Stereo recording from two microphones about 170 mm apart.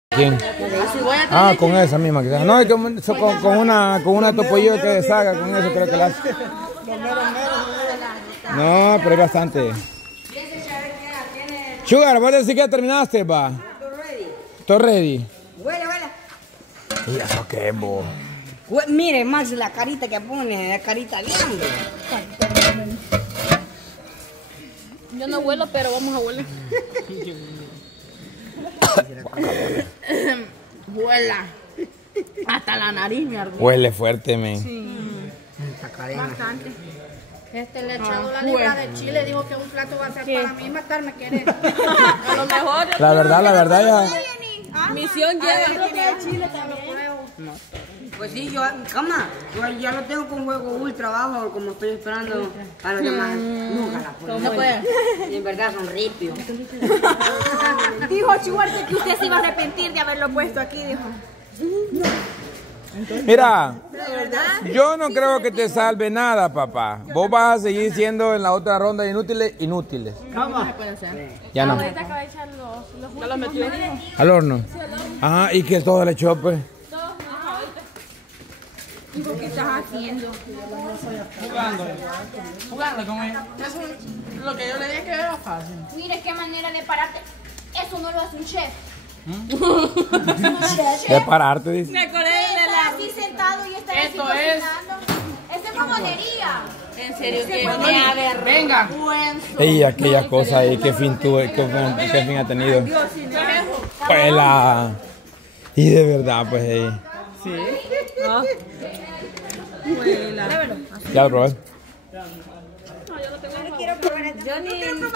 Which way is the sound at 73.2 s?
Centre (ahead or behind).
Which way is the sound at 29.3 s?
70° right (ahead or behind).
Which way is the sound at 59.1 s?
30° right (ahead or behind).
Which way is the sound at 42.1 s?
10° right (ahead or behind).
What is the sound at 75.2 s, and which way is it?
A man's voice, 45° left (ahead or behind).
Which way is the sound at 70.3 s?
5° left (ahead or behind).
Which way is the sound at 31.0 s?
75° right (ahead or behind).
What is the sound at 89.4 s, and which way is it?
Speech, 30° right (ahead or behind).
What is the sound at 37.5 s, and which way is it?
A woman's voice, 90° left.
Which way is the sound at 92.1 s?
35° right (ahead or behind).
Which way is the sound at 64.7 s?
Centre (ahead or behind).